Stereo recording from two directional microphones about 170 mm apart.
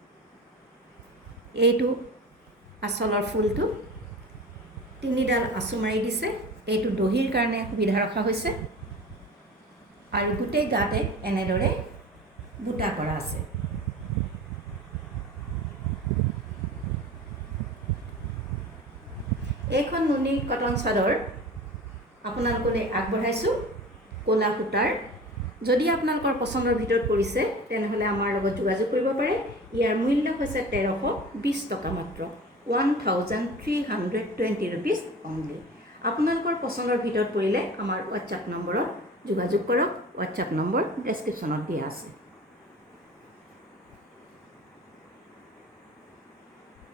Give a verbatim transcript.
এইটো আঁচলৰ ফুলটো তিনিডাল আঁচু মাৰি দিছে। এইটো দহিৰ কাৰণে সুবিধা ৰখা হৈছে আৰু গোটেই গাতে এনেদৰে বুটা কৰা আছে। এইখন নুনি কটন চাদৰ আপোনালোকলৈ আগবঢ়াইছোঁ ক'লা সূতাৰ। যদি আপোনালোকৰ পচন্দৰ ভিতৰত পৰিছে তেনেহ'লে আমাৰ লগত যোগাযোগ কৰিব পাৰে। ইয়াৰ মূল্য হৈছে তেৰশ বিছ টকা মাত্ৰ, one thousand three hundred twenty rupees only. আপোনালোকৰ পচন্দৰ ভিতৰত পৰিলে আমাৰ হোৱাটছআপ নম্বৰত যোগাযোগ কৰক। হোৱাটছআপ নম্বৰ ডেছক্ৰিপশ্যনত দিয়া আছে।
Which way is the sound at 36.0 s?
60° right (ahead or behind).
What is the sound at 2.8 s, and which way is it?
A woman's voice, 90° right.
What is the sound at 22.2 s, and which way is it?
A woman's voice, 80° right.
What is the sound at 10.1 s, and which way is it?
A woman's voice, 70° right (ahead or behind).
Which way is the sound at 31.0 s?
80° right.